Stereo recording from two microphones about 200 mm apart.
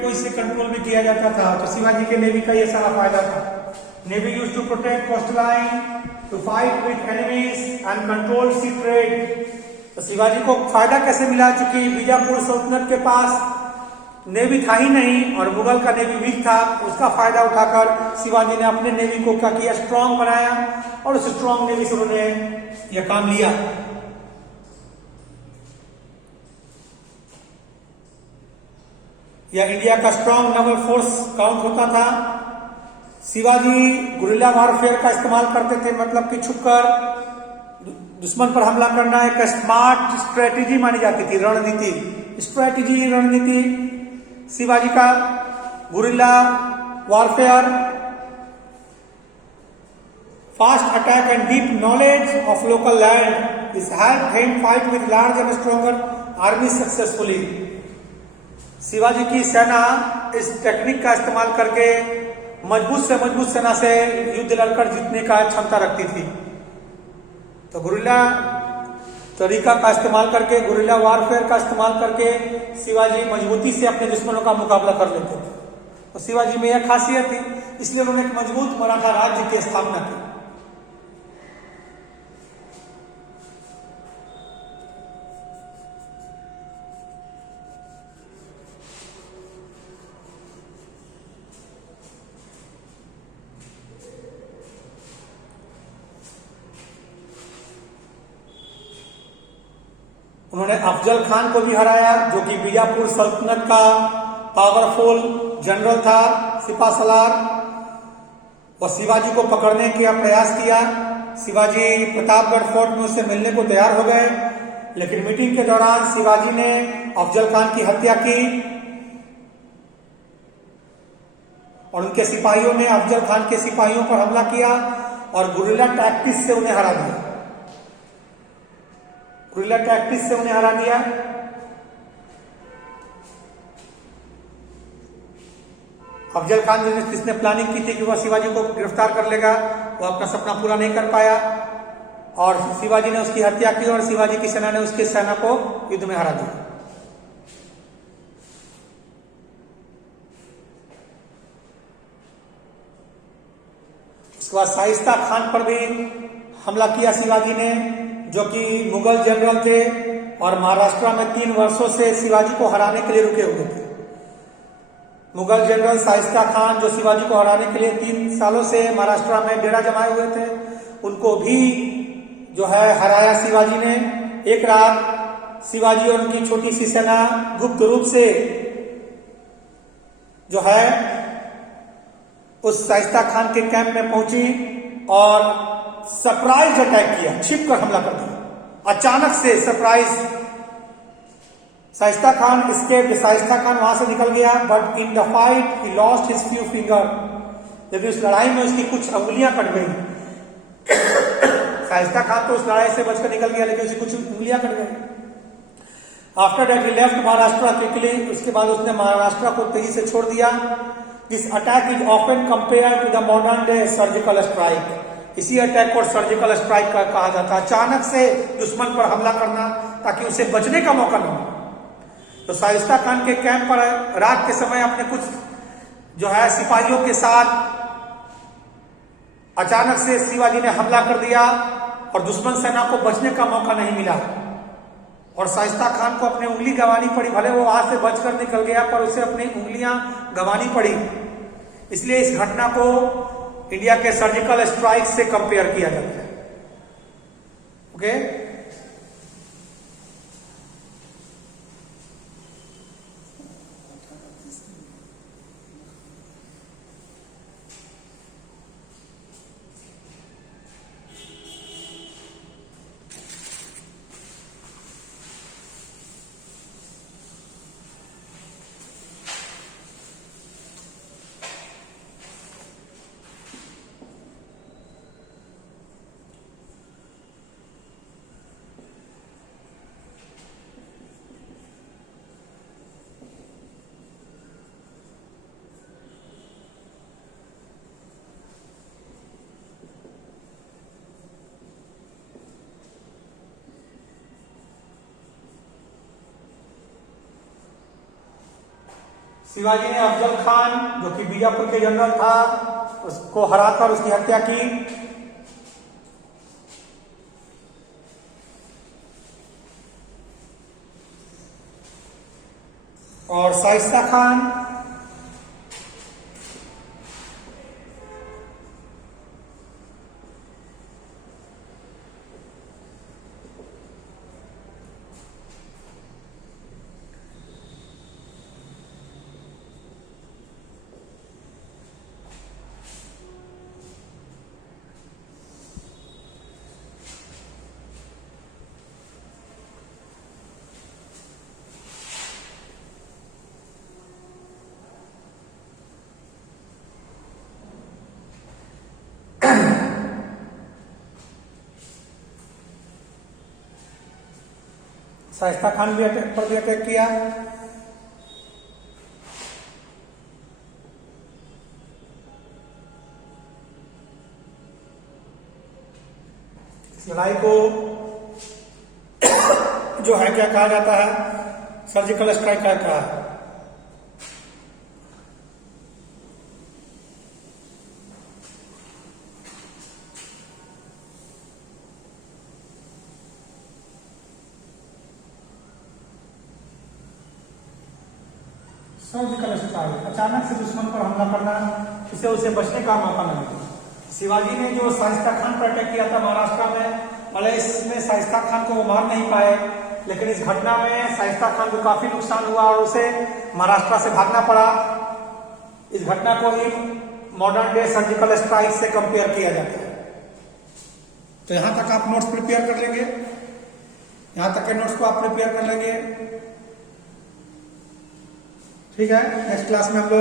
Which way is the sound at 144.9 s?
5° right (ahead or behind).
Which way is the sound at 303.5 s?
5° right (ahead or behind).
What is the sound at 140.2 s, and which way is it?
A man's voice, 5° left (ahead or behind).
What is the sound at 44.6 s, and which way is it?
A man's voice, 10° right (ahead or behind).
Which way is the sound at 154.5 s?
20° right (ahead or behind).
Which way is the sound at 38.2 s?
25° right (ahead or behind).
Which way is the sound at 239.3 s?
Centre (ahead or behind).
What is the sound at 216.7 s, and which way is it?
A woman's voice, centre (ahead or behind).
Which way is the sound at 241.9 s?
5° left (ahead or behind).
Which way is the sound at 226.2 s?
5° left (ahead or behind).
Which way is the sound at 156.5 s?
20° right (ahead or behind).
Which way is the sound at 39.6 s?
10° right (ahead or behind).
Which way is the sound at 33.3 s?
35° right (ahead or behind).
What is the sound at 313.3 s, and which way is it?
A woman's voice, 40° right (ahead or behind).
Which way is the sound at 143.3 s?
Centre (ahead or behind).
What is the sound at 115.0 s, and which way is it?
A man's voice, 25° right (ahead or behind).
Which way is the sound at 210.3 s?
15° right (ahead or behind).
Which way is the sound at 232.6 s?
5° left (ahead or behind).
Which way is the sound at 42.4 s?
20° right (ahead or behind).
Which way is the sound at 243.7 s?
Centre (ahead or behind).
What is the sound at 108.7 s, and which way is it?
A man's voice, 25° right (ahead or behind).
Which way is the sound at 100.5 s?
30° right (ahead or behind).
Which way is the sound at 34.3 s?
20° right (ahead or behind).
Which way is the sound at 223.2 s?
5° right (ahead or behind).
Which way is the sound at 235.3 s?
5° left (ahead or behind).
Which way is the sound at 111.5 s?
35° right (ahead or behind).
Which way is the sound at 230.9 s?
Centre (ahead or behind).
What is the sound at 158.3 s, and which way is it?
A man's voice, 25° right (ahead or behind).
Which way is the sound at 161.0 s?
20° right (ahead or behind).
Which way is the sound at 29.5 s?
35° right (ahead or behind).